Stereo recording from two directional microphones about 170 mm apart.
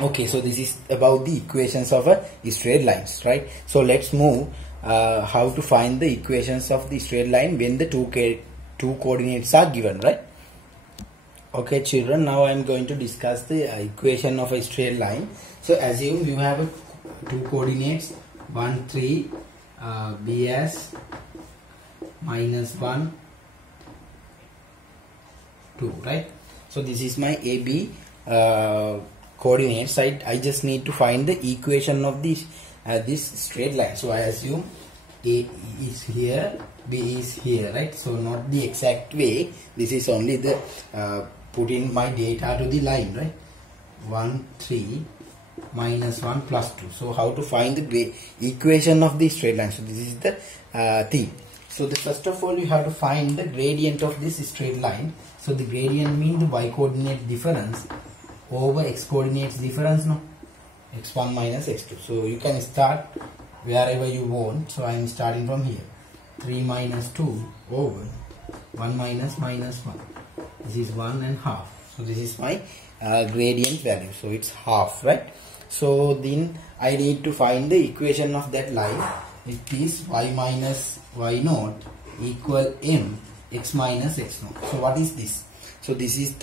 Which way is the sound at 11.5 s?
35° right (ahead or behind).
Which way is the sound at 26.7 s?
55° right (ahead or behind).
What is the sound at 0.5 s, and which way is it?
Speech, 40° right (ahead or behind).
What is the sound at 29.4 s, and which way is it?
Speech, 40° right (ahead or behind).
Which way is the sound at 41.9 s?
25° right (ahead or behind).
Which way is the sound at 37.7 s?
25° right (ahead or behind).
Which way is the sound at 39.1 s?
50° right (ahead or behind).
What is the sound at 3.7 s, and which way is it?
Speech, 45° right (ahead or behind).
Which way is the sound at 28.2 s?
50° right (ahead or behind).